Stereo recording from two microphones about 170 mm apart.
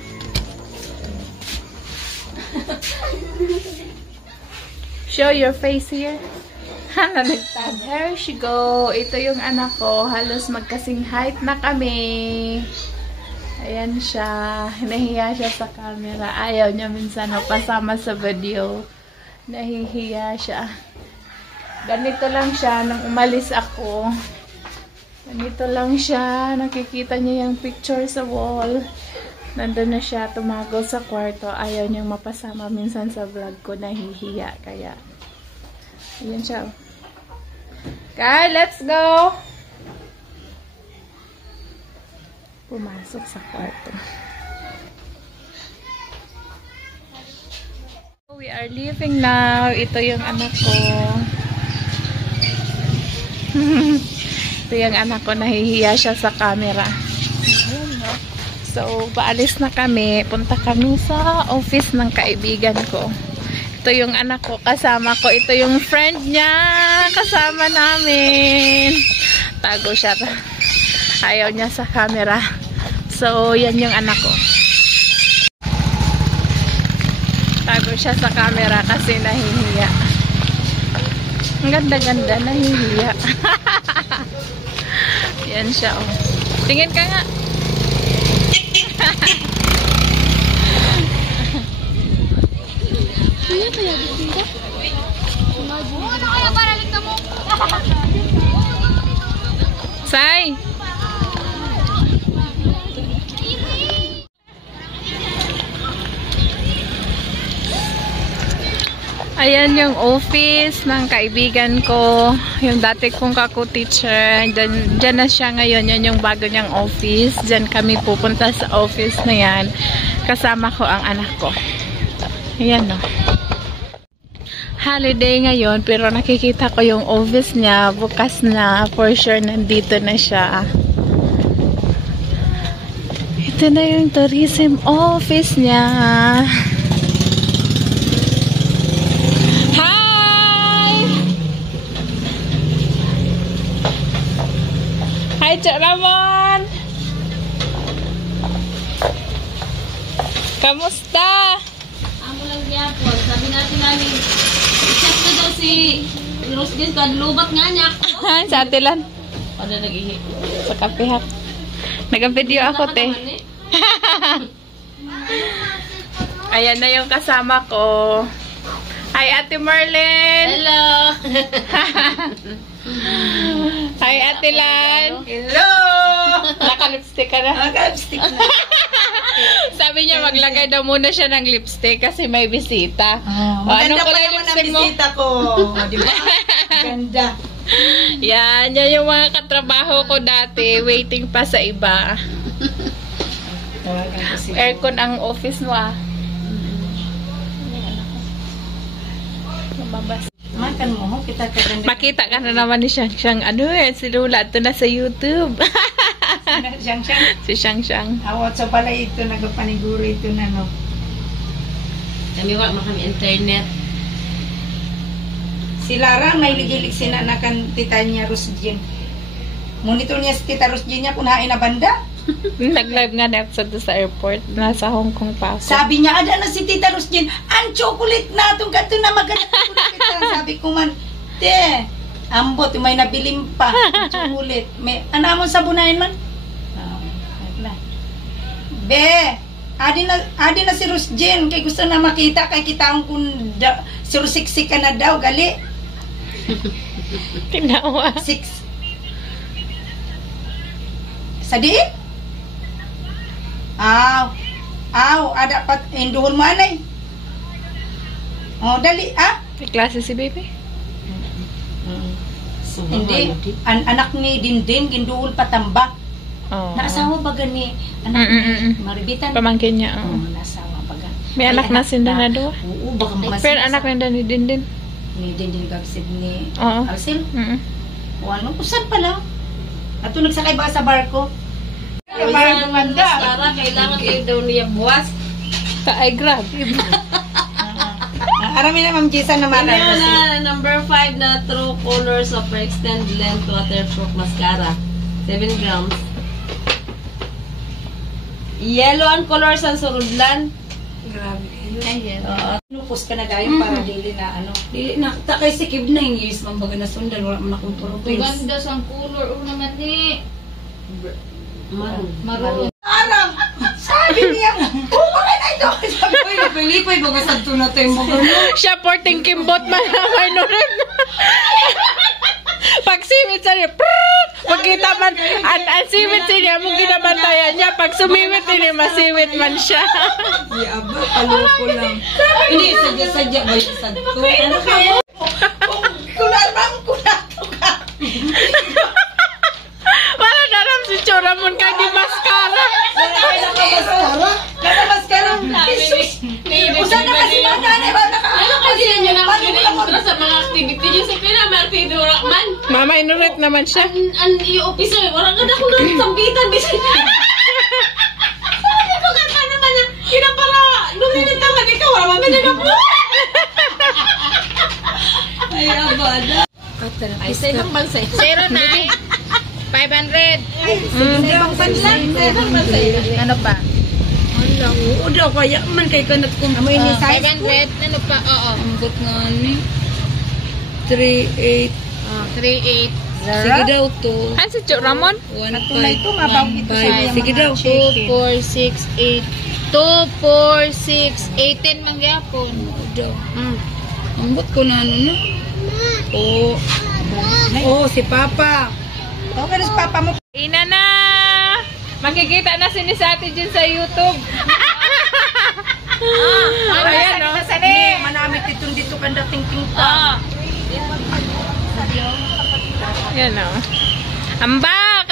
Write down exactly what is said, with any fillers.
Show your face here. There she go. Ito yung anak ko. Halos magkasing height na kami. Ayan siya. Nahiya siya sa camera. Ayaw niya minsan mapasama sa video. Nahihiya siya. Ganito lang siya nung umalis ako. Ganito lang siya. Nakikita niya yung picture sa wall. Nandun na siya, tumago sa kwarto. Ayaw niyang mapasama minsan sa vlog ko. Nahihiya. Kaya, ayan siya. Okay, let's go! Pumasok sa kwarto. We are leaving now. Ito yung anak ko. Ito yung anak ko. Nahihiya siya sa camera. So, paalis na kami. Punta kami sa office ng kaibigan ko. Ito yung anak ko. Kasama ko. Ito yung friend niya. Kasama namin. Tago siya. Ayaw niya sa camera. So, yan yung anak ko. Tago siya sa camera kasi nahihiya. Ang ganda-ganda. Nahihiya. Yan siya. Oh. Tingin ka nga. Iya kaya dito? Ano kaya paraling ka mo? Say! Ayan yung office ng kaibigan ko. Yung dati kong kako-teacher. Diyan, diyan na siya ngayon. Yan yung bago niyang office. Diyan kami pupunta sa office na yan. Kasama ko ang anak ko. Ayan no. Holiday ngayon. Pero nakikita ko yung office niya. Bukas na. For sure nandito na siya. Ito na yung tourism office niya. Hi, Cak Ramon! Kamusta? Amo lang gyapon. Sabi natin namin, i-check na daw si Rosgis ka, lubat nga niya ako. Sa atilan. Ano nag-ihi? Sa kapihap. Nag-video ako, te. Ayan na yung kasama ko. Hi, Ate Merlin! Hello! Hi, Ate Lan! Hello! Naka-lipstick ka na? Naka-lipstick na. Sabi niya maglagay daw muna siya ng lipstick kasi may bisita. Oh, o, anong kulay lipstick mo? Bisita ko. Diba? Ganda. Yan, yan yung mga katrabaho ko dati. Waiting pa sa iba. Aircon ang office mo ah. Makan mo, kita ka makita ka na naman ni Shang Shang. Ano eh, si Lula ito na sa YouTube. Si Shang Shang? Si Shang Shang. Awat so pala ito, nagapaniguro ito na no. Kami wak mo kami internet. Si Lara, may ligilig sinanakan tita niya Rosjin. Monitor niya si Tita Rose Gina kung hain na banda. Nag-live nga na sa airport. Nasa Hong Kong pa ako. Sabi niya, ada na si Tita Rose Gina. Ang chocolate na itong ganito na maganda chocolate. Sabi ko man, te, ambot, may nabilim pa. Chocolate. May, ano mo sabunayin man? Oh, na. Be, adi na, adi na si Rose Gina. Kaya gusto na makita. Kaya kita kung siksiksik ka na daw, gali. Tinawa. Six. Sadi? Aw, aw, ada pat induhol mo anay. Oh, dali, ah? May klase si baby? Mm-hmm. So, hindi, an anak ni Dindin, ginduhol patamba. Oh. Naasawa ba gani? Anak mm -mm. ni Maribitan? Pamangkin niya, oh. Oh, naasawa ba gani? May ay, anak na sinda na doon? Oo, baka mas. Pero anak na ni Dindin? Ni Dindin Gabsid ni oh. Alcel? Mm -mm. O ano, kusan pala? Ato nagsakay ba sa barko? Kailangan manda. Sara, kailangan kayo daw niya buwas. Ay, grabe. Arami na Ma'am Jisa naman. Yan na, number five na True Colors of Extend Length Waterproof Mascara. seven grams. Yellow ang colors ang surudlan. Grabe. Ay, yellow. Nupos ka na gayon para dili na ano. Dili na, takay sikib na yung years mambaga na sundan. Wala man akong puro pills. Ganda sang color. O naman ni. Maroon. Maroon. Arang! Sabi niya, oh, bakit na ito? Sabi ko, lipay-lipay, baga sa ito na tayo mo. Siya porting kimbot man naman nun. Pag simit sa niya, pagkita man, ang simit sa niya, mong ginabantayan niya, pag sumimit niya, masimit man siya. Yaba, paloko lang. Hindi, sadya-sadya ba yung sadto? Ano kayo? Kularang ko na ito ka. Wala daram si Chora mo ka di maskara. Wala ka maskara? Kada maskara? Jesus! Usan na kasi mga nanay ba? Ano kasi yun yun ang pinag-ura sa mga activity niyo sa pinag-marti durak man? Mama, inulit naman siya. Ang i-officer, orang ka na kung naman sambitan. Sabi ko ka ka naman na, kinapara, luminit naman ikaw, wala mga ganyan po. Ay, abada. Ay, sa ibang bansa. Zero na eh. five hundred. Ano pa? Ano? Oo daw kaya man kay kanat kung amoy ni size. five hundred. Ano pa? Oo. Ambot nga ni. three eight. Oh, three eight. Sige daw to. Ano si Chok Ramon? one five. Sige daw. two four six eight. two four six eighteen mangyapon. Oo daw. Ambot ko na ano na. Oo. Oh, si Papa. Okay, si Papa mo. Ina na! Makikita na si Nisati dyan sa YouTube. Ah, ayan, no? Hindi, manamit itong dito kanda ting-ting pa. Yan, no? Ambak!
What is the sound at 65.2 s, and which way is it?
Speech, 30° left (ahead or behind).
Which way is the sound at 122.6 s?
5° left (ahead or behind).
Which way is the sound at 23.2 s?
Centre (ahead or behind).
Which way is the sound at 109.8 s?
5° right (ahead or behind).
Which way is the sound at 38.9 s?
Centre (ahead or behind).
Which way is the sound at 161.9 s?
Centre (ahead or behind).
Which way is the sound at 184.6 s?
30° left (ahead or behind).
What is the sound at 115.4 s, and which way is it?
A woman's voice, 10° left (ahead or behind).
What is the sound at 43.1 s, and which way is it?
Speech, 15° left (ahead or behind).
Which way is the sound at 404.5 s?
10° left (ahead or behind).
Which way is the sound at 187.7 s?
25° left (ahead or behind).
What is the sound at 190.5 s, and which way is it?
A woman's voice, 25° left (ahead or behind).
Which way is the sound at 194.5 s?
15° left (ahead or behind).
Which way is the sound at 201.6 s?
25° left (ahead or behind).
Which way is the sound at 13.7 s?
Centre (ahead or behind).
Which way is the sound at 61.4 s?
20° left (ahead or behind).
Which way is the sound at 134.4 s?
15° left (ahead or behind).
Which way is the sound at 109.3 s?
10° left (ahead or behind).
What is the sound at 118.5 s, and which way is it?
A woman's voice, 5° right (ahead or behind).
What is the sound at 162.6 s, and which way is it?
A woman's voice, 5° right (ahead or behind).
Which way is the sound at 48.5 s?
5° left (ahead or behind).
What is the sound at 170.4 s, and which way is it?
Speech, 30° left (ahead or behind).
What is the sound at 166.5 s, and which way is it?
A woman's voice, 20° left (ahead or behind).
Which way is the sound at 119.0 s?
10° left (ahead or behind).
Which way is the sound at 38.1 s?
15° left (ahead or behind).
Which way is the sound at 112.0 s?
15° right (ahead or behind).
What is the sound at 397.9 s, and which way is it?
Speech, 50° left (ahead or behind).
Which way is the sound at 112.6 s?
5° left (ahead or behind).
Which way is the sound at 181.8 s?
35° left (ahead or behind).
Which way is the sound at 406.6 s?
15° right (ahead or behind).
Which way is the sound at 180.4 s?
25° left (ahead or behind).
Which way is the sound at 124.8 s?
Centre (ahead or behind).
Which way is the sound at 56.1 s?
15° right (ahead or behind).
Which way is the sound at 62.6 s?
20° left (ahead or behind).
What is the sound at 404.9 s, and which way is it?
Snicker, 10° right (ahead or behind).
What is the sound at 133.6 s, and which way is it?
Speech, 20° left (ahead or behind).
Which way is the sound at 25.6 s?
Centre (ahead or behind).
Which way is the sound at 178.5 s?
45° left (ahead or behind).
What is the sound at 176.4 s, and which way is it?
A woman's voice, 30° left (ahead or behind).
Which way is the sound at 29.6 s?
5° left (ahead or behind).